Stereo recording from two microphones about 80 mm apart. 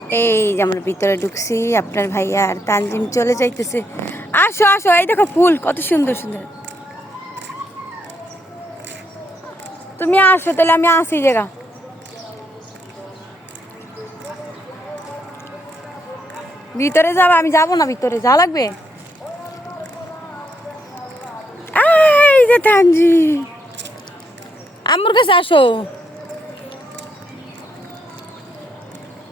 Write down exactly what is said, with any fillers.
এই যে আমরা ভিতরে ঢুকছি, আপনার ভাইয়া আর তানজিম চলে যাইতেছে। আসো আসো, এই দেখো ফুল কত সুন্দর সুন্দর। তুমি আসো তাহলে আমি আসি জায়গা। ভিতরে যাবো? আমি যাবো না ভিতরে, যা লাগবে। এই যে তানজিম, আমার কাছে আসো।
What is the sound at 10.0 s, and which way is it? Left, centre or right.
A woman's voice, left.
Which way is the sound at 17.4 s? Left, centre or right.
Left.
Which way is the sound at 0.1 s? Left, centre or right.
Left.